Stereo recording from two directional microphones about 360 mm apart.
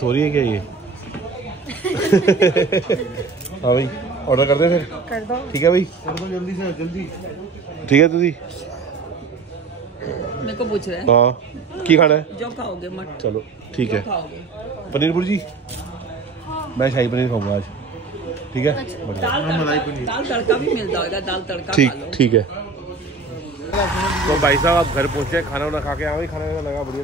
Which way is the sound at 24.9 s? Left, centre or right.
Centre.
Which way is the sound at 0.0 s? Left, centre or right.
Centre.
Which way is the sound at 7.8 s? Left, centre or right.
Centre.